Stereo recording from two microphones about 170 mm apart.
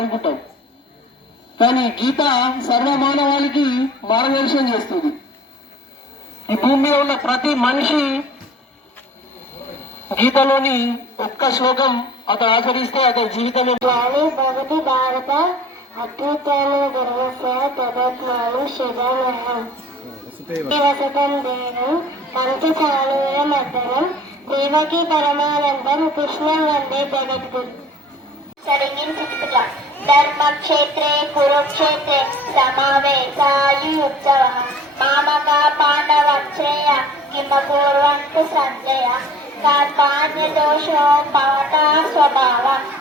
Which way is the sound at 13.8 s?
20° right (ahead or behind).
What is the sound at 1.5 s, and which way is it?
A man's voice, 25° left (ahead or behind).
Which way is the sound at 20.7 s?
25° right (ahead or behind).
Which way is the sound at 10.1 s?
10° left (ahead or behind).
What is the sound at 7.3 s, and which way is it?
Speech, centre (ahead or behind).